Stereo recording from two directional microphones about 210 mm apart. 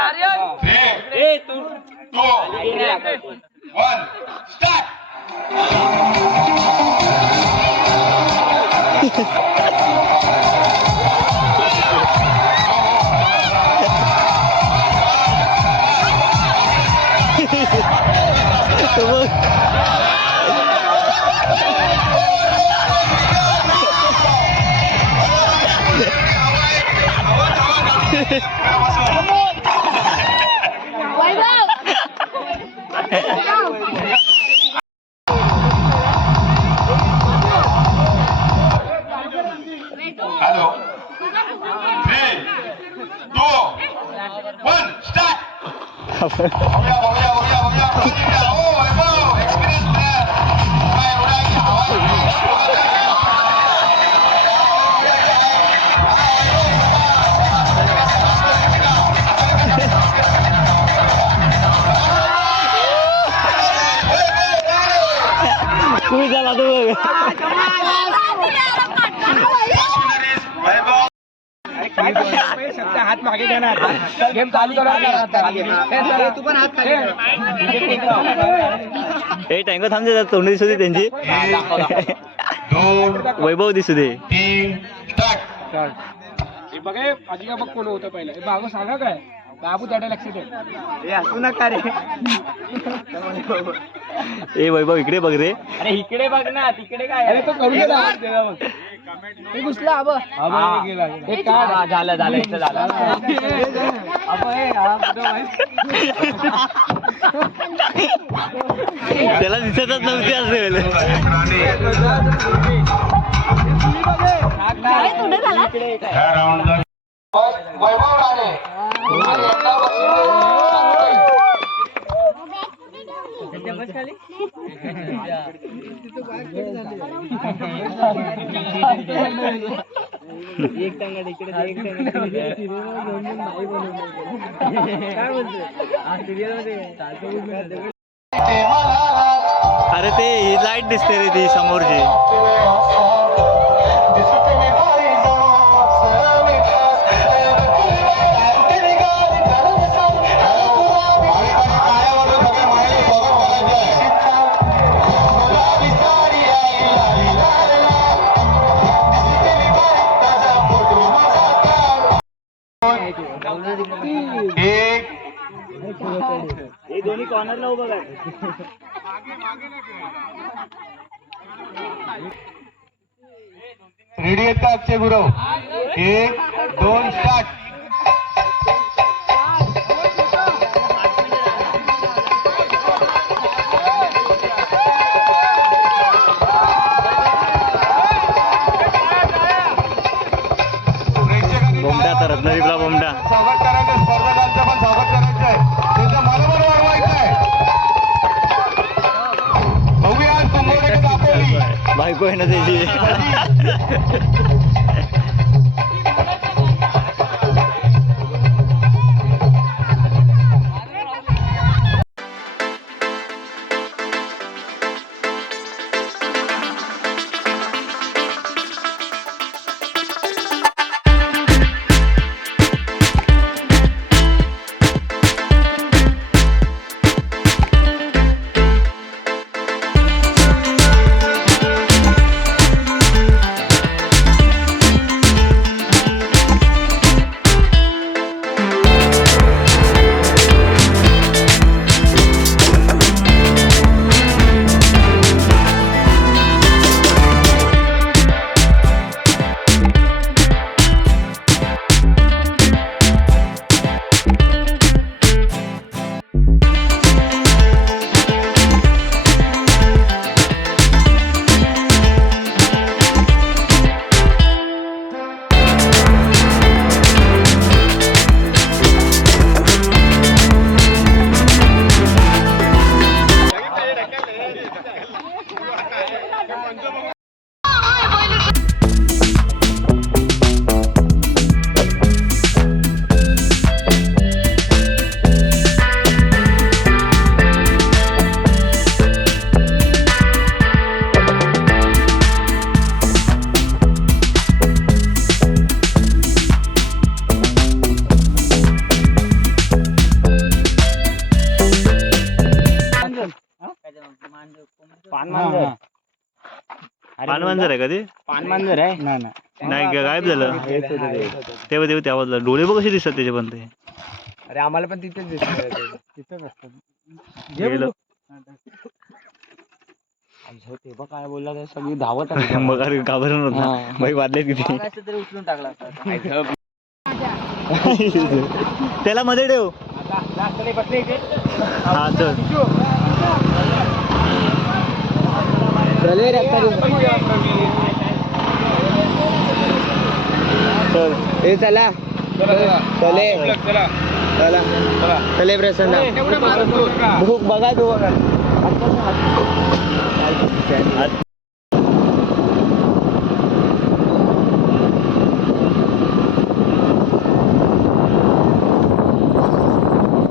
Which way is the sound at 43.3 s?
30° right (ahead or behind).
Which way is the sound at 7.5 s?
50° right (ahead or behind).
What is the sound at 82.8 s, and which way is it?
Speech, 30° right (ahead or behind).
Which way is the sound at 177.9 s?
55° right (ahead or behind).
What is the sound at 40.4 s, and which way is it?
Chatter, 25° right (ahead or behind).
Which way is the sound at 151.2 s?
55° right (ahead or behind).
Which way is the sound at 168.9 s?
55° right (ahead or behind).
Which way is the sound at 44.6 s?
25° right (ahead or behind).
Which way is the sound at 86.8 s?
25° right (ahead or behind).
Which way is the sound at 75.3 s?
40° right (ahead or behind).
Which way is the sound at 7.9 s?
25° right (ahead or behind).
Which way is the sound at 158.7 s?
30° right (ahead or behind).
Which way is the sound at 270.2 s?
Centre (ahead or behind).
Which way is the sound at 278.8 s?
Centre (ahead or behind).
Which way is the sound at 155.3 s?
55° right (ahead or behind).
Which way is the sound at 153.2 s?
55° right (ahead or behind).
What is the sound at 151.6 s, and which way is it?
Music, 30° right (ahead or behind).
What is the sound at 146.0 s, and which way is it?
Music, 25° right (ahead or behind).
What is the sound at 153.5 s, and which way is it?
Music, 30° right (ahead or behind).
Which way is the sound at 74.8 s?
25° right (ahead or behind).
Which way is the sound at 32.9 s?
5° right (ahead or behind).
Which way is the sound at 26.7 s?
70° right (ahead or behind).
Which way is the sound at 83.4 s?
10° left (ahead or behind).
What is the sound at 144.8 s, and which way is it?
Music, 45° right (ahead or behind).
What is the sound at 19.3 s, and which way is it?
Speech, 20° right (ahead or behind).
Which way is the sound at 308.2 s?
40° left (ahead or behind).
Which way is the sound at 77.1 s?
25° right (ahead or behind).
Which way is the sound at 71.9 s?
10° left (ahead or behind).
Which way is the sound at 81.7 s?
15° left (ahead or behind).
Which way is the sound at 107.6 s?
10° left (ahead or behind).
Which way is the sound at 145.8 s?
40° right (ahead or behind).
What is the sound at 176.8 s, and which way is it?
A man's voice, 50° right (ahead or behind).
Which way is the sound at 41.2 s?
50° right (ahead or behind).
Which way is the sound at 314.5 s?
40° left (ahead or behind).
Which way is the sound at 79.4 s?
10° left (ahead or behind).